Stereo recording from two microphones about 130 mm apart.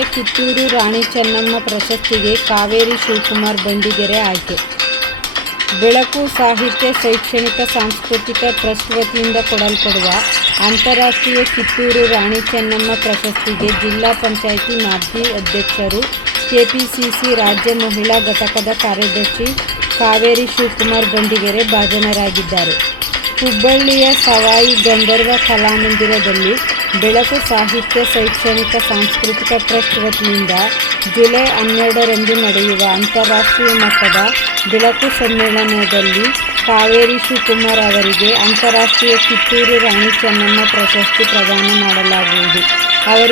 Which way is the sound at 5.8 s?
60° right (ahead or behind).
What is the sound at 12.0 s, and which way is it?
Speech, 60° right (ahead or behind).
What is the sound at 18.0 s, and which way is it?
Speech, 90° right.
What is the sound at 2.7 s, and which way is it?
Speech, 30° left (ahead or behind).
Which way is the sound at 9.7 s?
35° left (ahead or behind).